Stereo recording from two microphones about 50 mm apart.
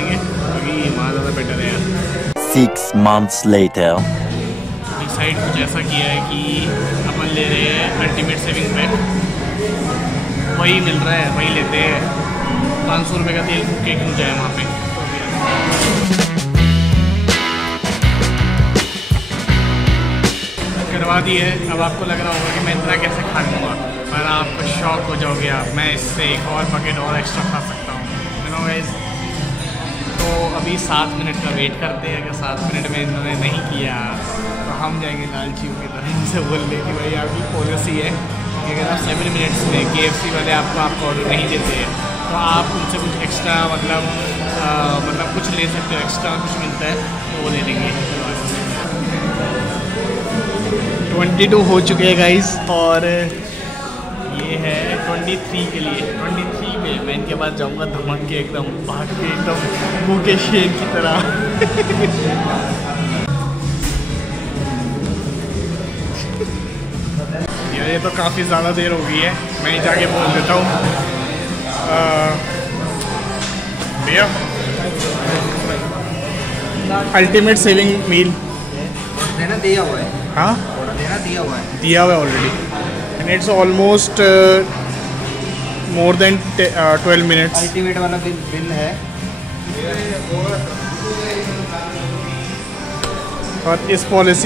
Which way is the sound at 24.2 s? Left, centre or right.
Left.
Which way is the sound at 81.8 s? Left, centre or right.
Right.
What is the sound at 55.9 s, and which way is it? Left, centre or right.
A man's voice, centre.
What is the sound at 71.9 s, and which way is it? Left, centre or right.
Music, centre.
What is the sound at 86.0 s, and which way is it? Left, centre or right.
Speech, right.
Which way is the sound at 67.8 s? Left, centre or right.
Left.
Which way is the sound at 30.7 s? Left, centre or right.
Centre.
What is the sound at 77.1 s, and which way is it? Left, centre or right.
Speech, right.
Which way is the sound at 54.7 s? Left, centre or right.
Left.